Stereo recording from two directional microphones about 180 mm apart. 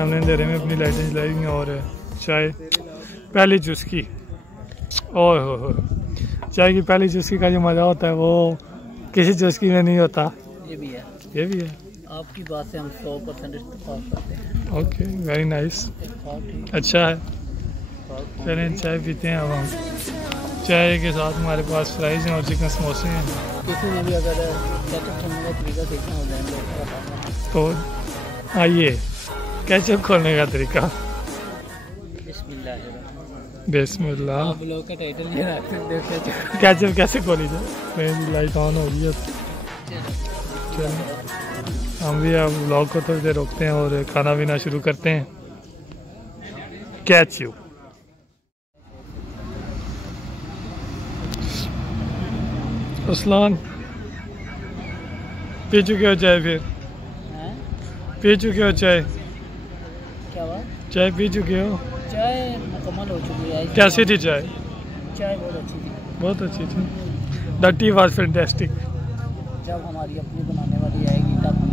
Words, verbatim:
हमने अंधेरे में अपनी लाइटें जलाई हुई और चाय पहली चुस्की, ओह हो हो चाय की पहली चुस्की का जो मज़ा होता है वो किसी चुस्की में नहीं होता। ये भी है, ये भी है। आपकी बात से हम सौ परसेंट इत्तेफाक करते हैं। ओके, वेरी नाइस, अच्छा है। चलें चाय पीते हैं अब हम। चाय के साथ हमारे पास फ्राइज़ हैं और चिकन समोसे हैं। किसी ने भी अगर केचप खोलने का तरीका देखना हो जाए तो आइए, केचप खोलने का तरीका। बिस्मिल्लाह। आप लोग का टाइटल नहीं रख सकते, केचप कैसे खोली जाए। मेरी लाइट ऑन हो गई है। चलो हम भी अब व्लॉग को थोड़ी देर रोकते हैं और खाना पीना शुरू करते हैं। केचप अस्लान पी चुके हो चाय? फिर पी चुके हो चाय? क्या बात? चाय पी चुके हो? चाय मुकम्मल हो चुकी है। कैसी थी चाय? चाय बहुत अच्छी थी, बहुत अच्छी थी। The tea was fantastic. जब हमारी अपनी बनाने वाली आएगी तब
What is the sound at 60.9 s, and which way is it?
Speech, 5° left (ahead or behind).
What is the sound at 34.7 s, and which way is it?
Speech, 40° left (ahead or behind).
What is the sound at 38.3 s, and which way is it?
Speech, 25° left (ahead or behind).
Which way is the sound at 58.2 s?
5° left (ahead or behind).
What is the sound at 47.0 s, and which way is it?
Speech, 15° left (ahead or behind).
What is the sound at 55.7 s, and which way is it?
Speech, 5° left (ahead or behind).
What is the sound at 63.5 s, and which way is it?
Speech, 5° left (ahead or behind).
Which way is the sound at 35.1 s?
20° left (ahead or behind).